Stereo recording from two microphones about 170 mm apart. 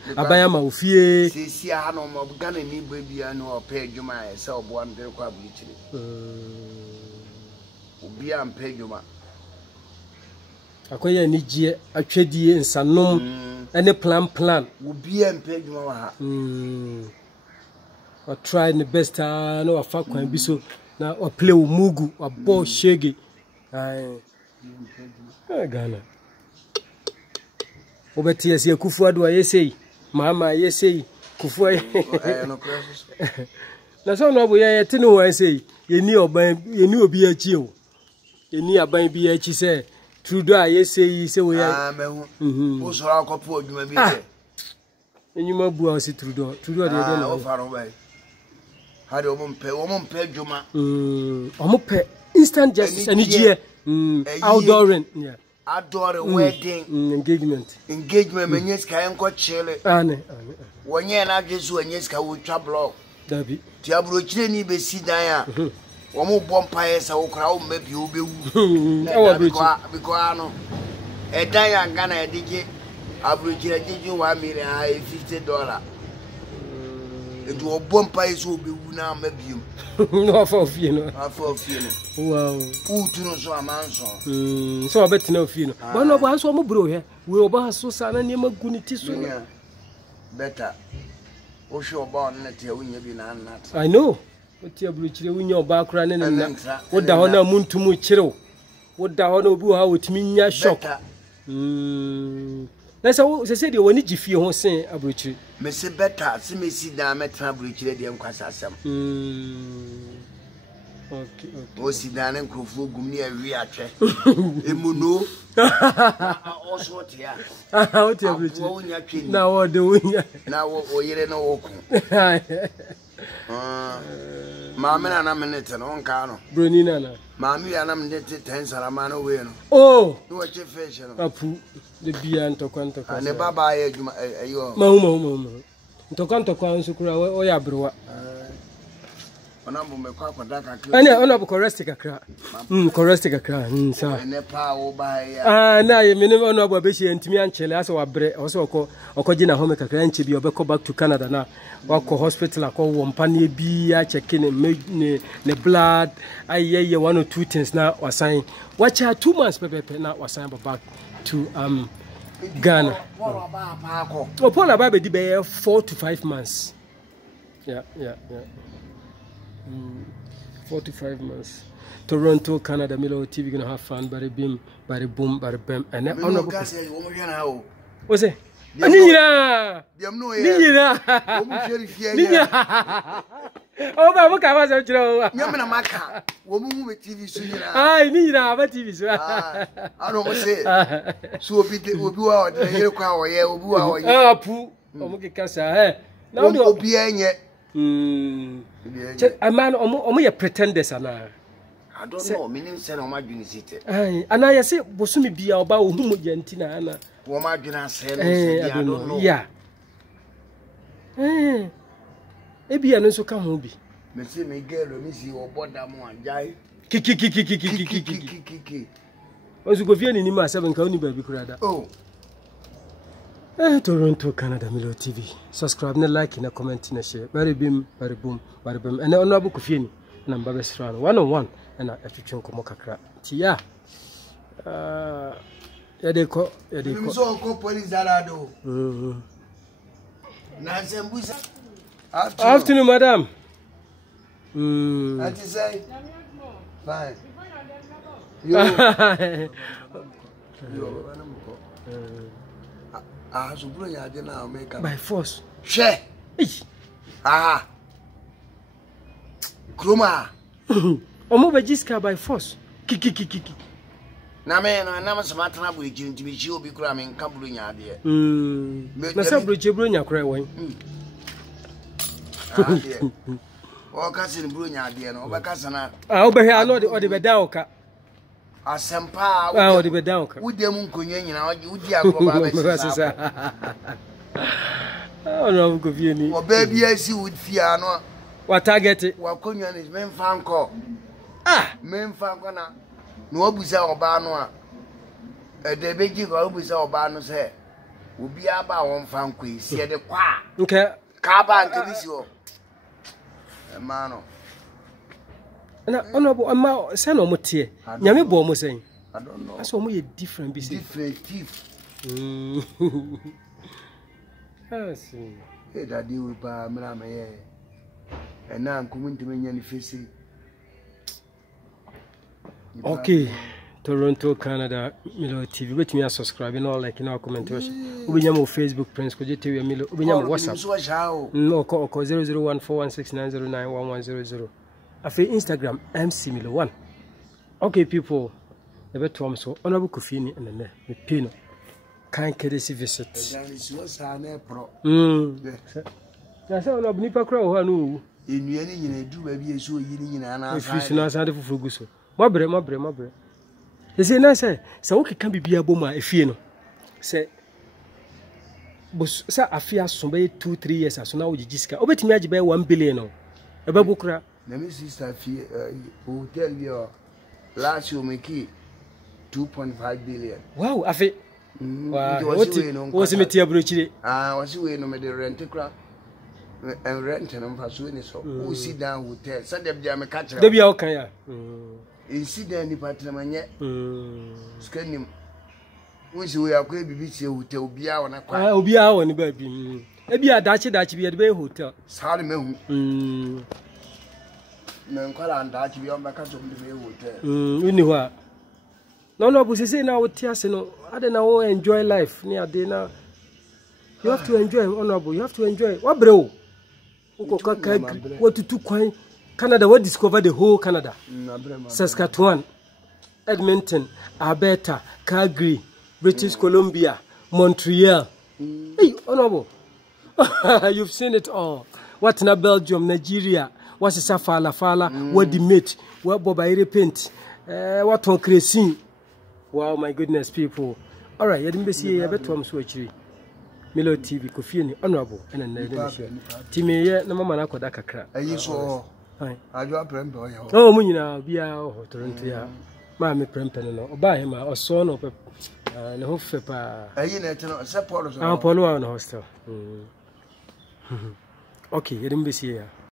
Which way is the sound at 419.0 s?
20° left (ahead or behind).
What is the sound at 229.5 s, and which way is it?
Speech, 5° left (ahead or behind).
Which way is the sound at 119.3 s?
20° left (ahead or behind).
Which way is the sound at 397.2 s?
10° left (ahead or behind).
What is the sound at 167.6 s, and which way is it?
Speech, 25° right (ahead or behind).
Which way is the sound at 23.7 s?
15° left (ahead or behind).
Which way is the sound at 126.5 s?
20° left (ahead or behind).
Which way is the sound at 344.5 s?
10° left (ahead or behind).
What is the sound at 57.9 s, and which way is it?
Speech, 5° right (ahead or behind).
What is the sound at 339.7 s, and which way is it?
Speech, 15° left (ahead or behind).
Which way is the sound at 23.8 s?
20° left (ahead or behind).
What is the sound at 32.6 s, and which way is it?
Speech, 20° left (ahead or behind).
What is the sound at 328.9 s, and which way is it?
A man's voice, centre (ahead or behind).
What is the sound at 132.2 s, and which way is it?
Speech, 25° left (ahead or behind).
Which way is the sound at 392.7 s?
10° right (ahead or behind).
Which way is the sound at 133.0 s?
5° right (ahead or behind).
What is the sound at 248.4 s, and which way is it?
Speech, 5° left (ahead or behind).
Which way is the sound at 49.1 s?
Centre (ahead or behind).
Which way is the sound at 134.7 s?
25° left (ahead or behind).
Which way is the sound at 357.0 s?
20° right (ahead or behind).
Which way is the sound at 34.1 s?
5° left (ahead or behind).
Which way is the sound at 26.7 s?
20° left (ahead or behind).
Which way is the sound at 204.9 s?
20° right (ahead or behind).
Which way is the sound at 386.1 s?
Centre (ahead or behind).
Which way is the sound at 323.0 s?
15° right (ahead or behind).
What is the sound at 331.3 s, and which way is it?
Speech, 15° left (ahead or behind).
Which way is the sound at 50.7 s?
25° left (ahead or behind).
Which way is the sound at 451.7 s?
15° left (ahead or behind).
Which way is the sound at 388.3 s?
20° right (ahead or behind).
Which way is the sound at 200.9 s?
15° right (ahead or behind).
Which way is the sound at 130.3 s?
5° right (ahead or behind).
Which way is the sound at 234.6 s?
25° left (ahead or behind).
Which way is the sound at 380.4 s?
10° right (ahead or behind).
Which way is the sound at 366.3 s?
10° right (ahead or behind).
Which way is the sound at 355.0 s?
Centre (ahead or behind).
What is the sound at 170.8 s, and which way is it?
Speech, 15° right (ahead or behind).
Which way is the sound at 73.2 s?
10° right (ahead or behind).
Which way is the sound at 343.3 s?
65° left (ahead or behind).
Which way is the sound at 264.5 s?
5° right (ahead or behind).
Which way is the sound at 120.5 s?
10° right (ahead or behind).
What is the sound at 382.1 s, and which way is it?
A man's voice, 5° right (ahead or behind).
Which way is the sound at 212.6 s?
25° right (ahead or behind).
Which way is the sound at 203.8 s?
15° right (ahead or behind).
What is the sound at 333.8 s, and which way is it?
Speech, 5° left (ahead or behind).